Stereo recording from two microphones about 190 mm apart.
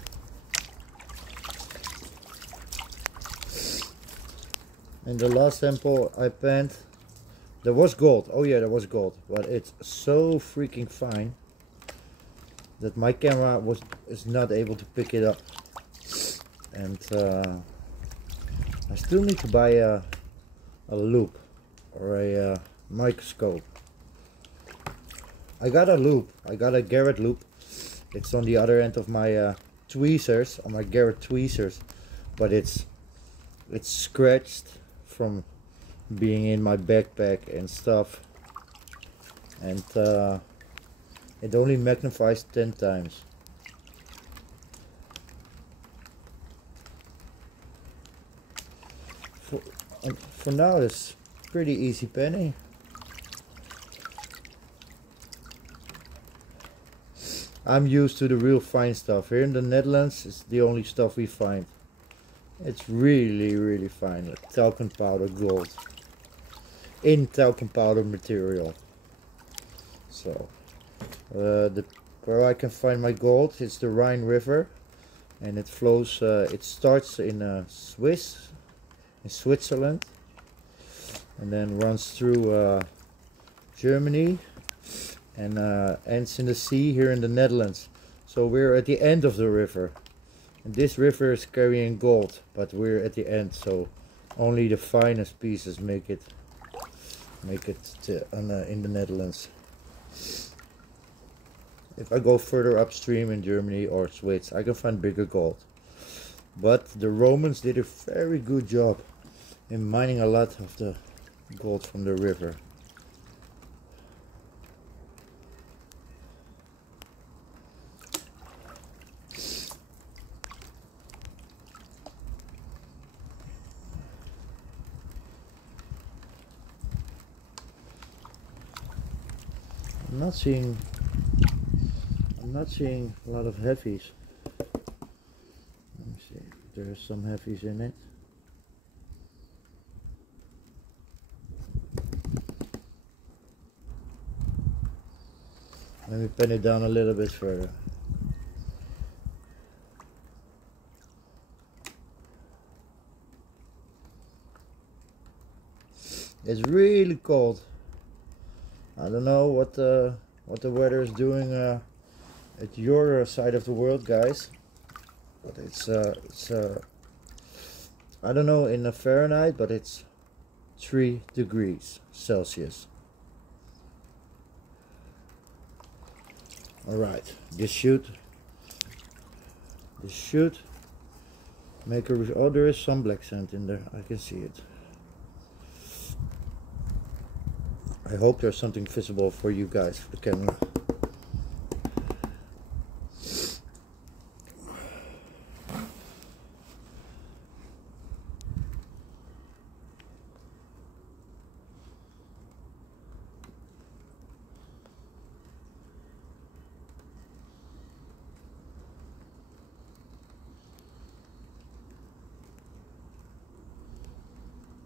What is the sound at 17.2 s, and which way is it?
Speech, 50° left (ahead or behind).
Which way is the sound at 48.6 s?
Centre (ahead or behind).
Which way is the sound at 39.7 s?
55° left (ahead or behind).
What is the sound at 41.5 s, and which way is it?
Speech, 55° left (ahead or behind).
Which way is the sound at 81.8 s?
65° left (ahead or behind).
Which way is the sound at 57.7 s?
55° left (ahead or behind).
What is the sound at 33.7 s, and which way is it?
Speech, 60° left (ahead or behind).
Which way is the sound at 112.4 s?
75° left (ahead or behind).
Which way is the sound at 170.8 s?
60° left (ahead or behind).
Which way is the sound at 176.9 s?
60° left (ahead or behind).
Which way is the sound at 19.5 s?
50° left (ahead or behind).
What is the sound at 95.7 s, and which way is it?
Speech, 55° left (ahead or behind).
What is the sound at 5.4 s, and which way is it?
Speech, 55° left (ahead or behind).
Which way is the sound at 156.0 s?
55° left (ahead or behind).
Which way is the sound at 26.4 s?
70° left (ahead or behind).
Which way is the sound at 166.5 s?
55° left (ahead or behind).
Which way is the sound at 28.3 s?
60° left (ahead or behind).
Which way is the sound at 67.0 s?
50° left (ahead or behind).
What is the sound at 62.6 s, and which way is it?
Speech, 55° left (ahead or behind).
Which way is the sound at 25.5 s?
60° left (ahead or behind).